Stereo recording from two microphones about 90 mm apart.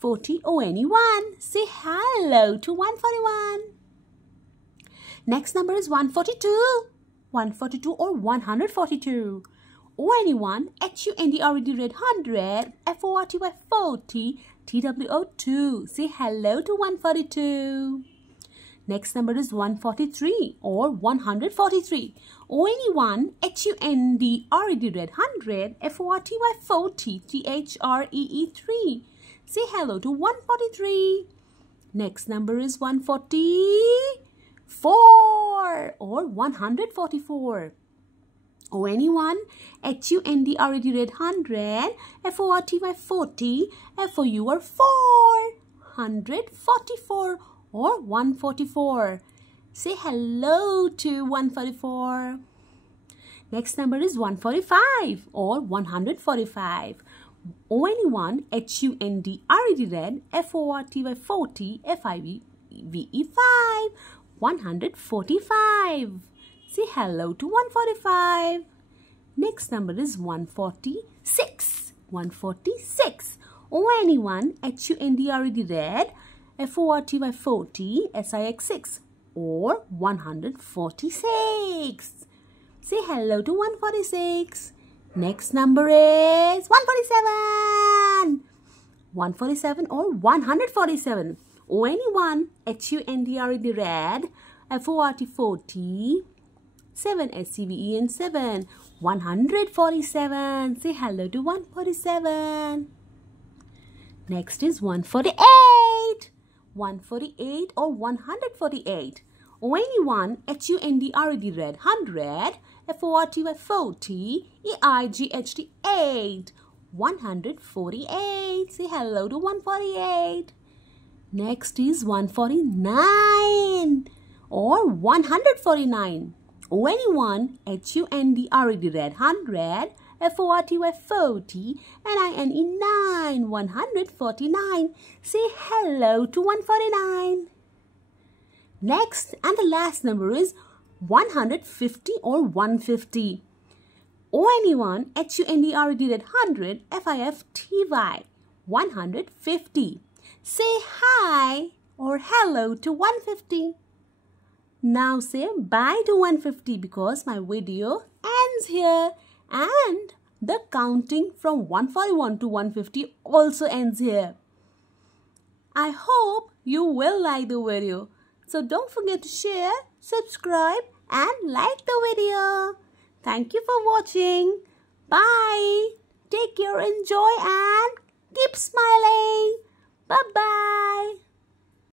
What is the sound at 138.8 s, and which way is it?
Speech, 30° right (ahead or behind).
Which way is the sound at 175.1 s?
40° right (ahead or behind).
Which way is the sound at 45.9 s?
40° right (ahead or behind).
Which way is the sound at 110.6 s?
40° right (ahead or behind).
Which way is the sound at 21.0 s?
50° right (ahead or behind).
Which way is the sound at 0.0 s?
25° right (ahead or behind).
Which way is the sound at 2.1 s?
50° right (ahead or behind).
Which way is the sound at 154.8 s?
30° right (ahead or behind).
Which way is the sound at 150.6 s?
50° right (ahead or behind).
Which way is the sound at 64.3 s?
15° right (ahead or behind).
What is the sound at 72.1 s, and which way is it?
A woman's voice, 20° right (ahead or behind).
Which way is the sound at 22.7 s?
50° right (ahead or behind).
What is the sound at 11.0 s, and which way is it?
Speech, 50° right (ahead or behind).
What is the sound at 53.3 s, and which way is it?
A woman's voice, 30° right (ahead or behind).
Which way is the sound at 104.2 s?
20° right (ahead or behind).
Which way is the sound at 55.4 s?
45° right (ahead or behind).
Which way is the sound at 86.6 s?
25° right (ahead or behind).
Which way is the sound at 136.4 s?
25° right (ahead or behind).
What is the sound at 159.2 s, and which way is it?
A woman's voice, 45° right (ahead or behind).